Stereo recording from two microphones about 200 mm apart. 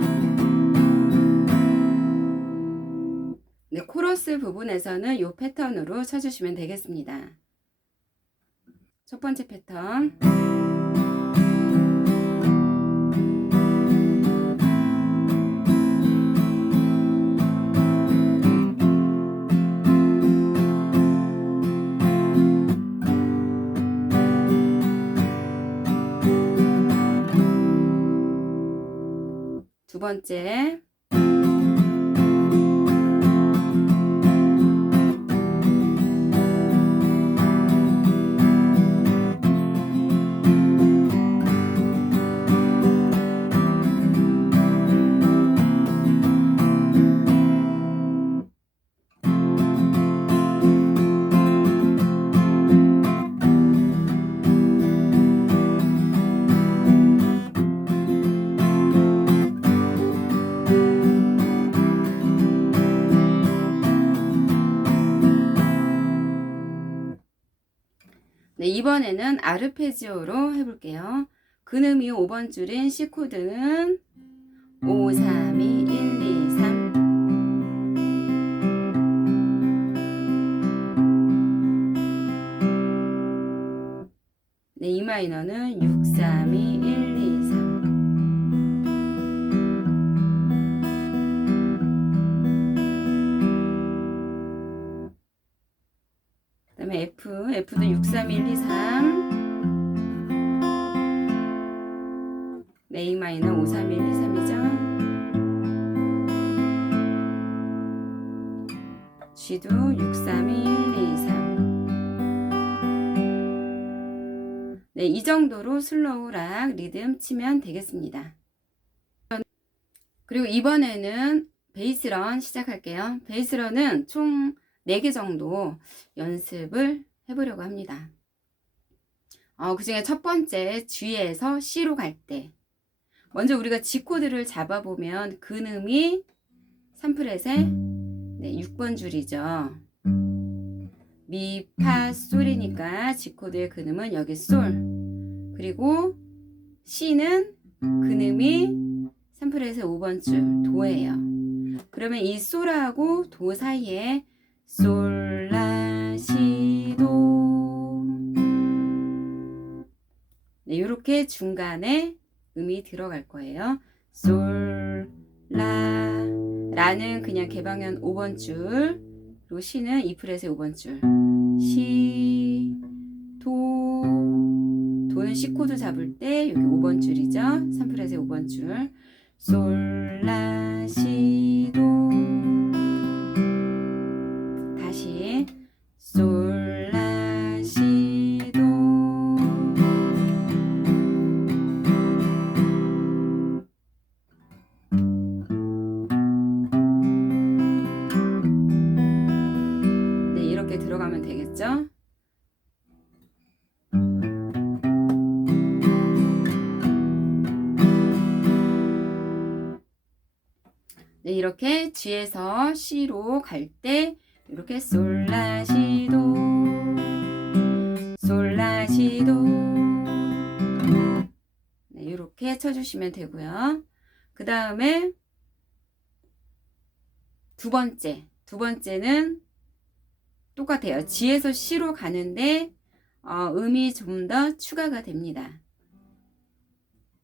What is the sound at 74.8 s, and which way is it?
Music, centre (ahead or behind).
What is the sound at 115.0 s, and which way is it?
A woman's voice, centre (ahead or behind).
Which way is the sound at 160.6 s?
Centre (ahead or behind).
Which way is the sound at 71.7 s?
Centre (ahead or behind).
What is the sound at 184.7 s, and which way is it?
Music, 5° left (ahead or behind).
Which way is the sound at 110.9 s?
20° left (ahead or behind).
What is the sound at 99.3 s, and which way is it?
Music, 15° left (ahead or behind).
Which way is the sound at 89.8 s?
15° left (ahead or behind).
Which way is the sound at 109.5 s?
Centre (ahead or behind).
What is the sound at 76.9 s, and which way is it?
Music, 15° left (ahead or behind).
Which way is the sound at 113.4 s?
15° left (ahead or behind).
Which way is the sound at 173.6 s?
Centre (ahead or behind).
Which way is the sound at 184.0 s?
15° left (ahead or behind).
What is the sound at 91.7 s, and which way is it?
Music, 20° left (ahead or behind).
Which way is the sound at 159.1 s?
20° left (ahead or behind).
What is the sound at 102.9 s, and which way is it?
Music, centre (ahead or behind).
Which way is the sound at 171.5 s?
Centre (ahead or behind).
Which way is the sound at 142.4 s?
Centre (ahead or behind).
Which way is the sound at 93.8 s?
20° left (ahead or behind).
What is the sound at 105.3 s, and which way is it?
Music, 20° left (ahead or behind).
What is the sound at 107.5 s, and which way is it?
Music, 15° left (ahead or behind).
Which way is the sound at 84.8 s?
5° left (ahead or behind).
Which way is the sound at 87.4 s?
20° left (ahead or behind).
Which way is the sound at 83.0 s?
20° left (ahead or behind).